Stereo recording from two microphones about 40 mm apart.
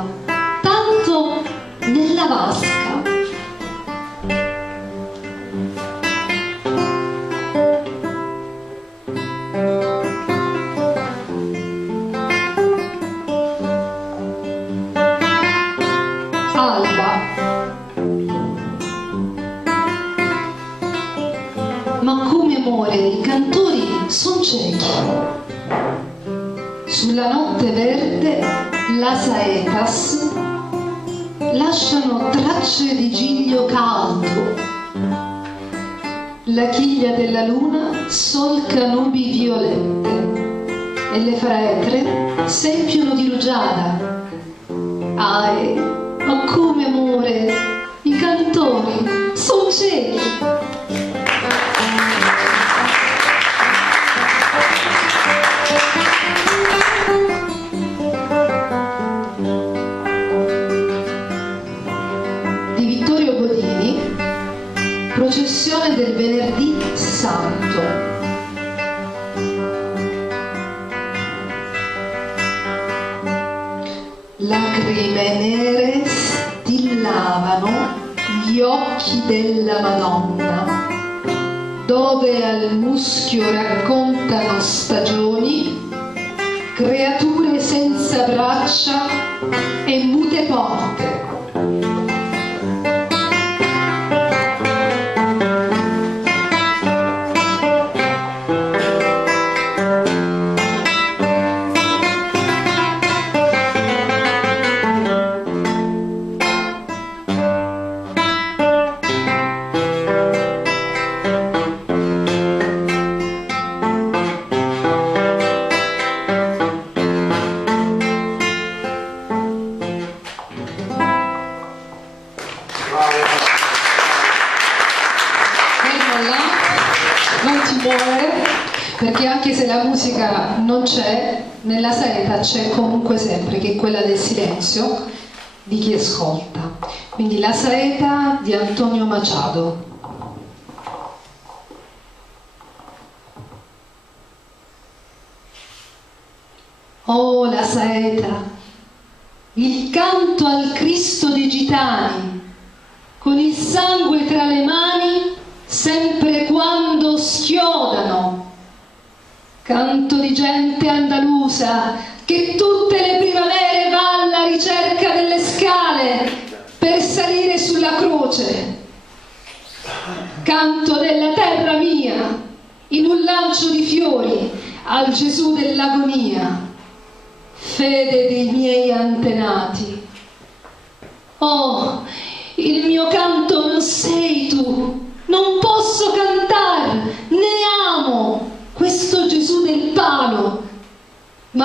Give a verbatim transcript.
tanto nella vasca. Alba. Ma come muore i cantori son ciechi. Sulla notte verde la saetas lasciano tracce di giglio caldo. La chiglia della luna solca nubi violette e le faetre s'empiono di rugiada. Ahi, ma come muore i cantori son ciechi. Di Vittorio Bodini, Processione del venerdì santo. Lacrime nere stillavano gli occhi della Madonna, dove al muschio raccontano stagioni, creature senza braccia e mute porte. Non ti muore, perché anche se la musica non c'è, nella saeta c'è comunque sempre, che è quella del silenzio di chi ascolta. Quindi la saeta di Antonio Machado. Oh, la saeta, il canto al Cristo dei gitani, con il sangue tra le mani, sempre quando schiodano. Canto di gente andalusa che tutte le primavere va alla ricerca delle scale per salire sulla croce. Canto della terra mia in un lancio di fiori al Gesù dell'agonia. Fede dei miei antenati. Oh, il mio canto non sei tu. Non posso cantare, né amo questo Gesù del palo,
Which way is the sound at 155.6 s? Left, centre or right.
Centre.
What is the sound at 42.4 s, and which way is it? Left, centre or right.
Music, centre.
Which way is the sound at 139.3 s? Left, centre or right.
Centre.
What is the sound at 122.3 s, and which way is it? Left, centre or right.
Music, centre.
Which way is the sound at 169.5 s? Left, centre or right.
Centre.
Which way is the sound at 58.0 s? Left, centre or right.
Centre.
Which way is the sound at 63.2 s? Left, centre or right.
Centre.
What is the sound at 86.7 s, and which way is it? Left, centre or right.
Music, centre.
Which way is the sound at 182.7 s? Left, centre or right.
Centre.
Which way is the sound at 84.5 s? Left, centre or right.
Centre.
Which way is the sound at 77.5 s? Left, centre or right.
Centre.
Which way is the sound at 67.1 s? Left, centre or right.
Centre.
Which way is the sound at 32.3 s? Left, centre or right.
Centre.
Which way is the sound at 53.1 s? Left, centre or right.
Centre.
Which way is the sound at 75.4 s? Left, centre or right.
Centre.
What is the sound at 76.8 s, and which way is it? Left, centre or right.
A woman's voice, centre.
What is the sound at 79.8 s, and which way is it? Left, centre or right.
Speech, centre.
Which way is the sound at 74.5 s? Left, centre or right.
Centre.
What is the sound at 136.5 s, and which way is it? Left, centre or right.
Beatboxing, centre.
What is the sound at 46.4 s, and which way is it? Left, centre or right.
Speech, centre.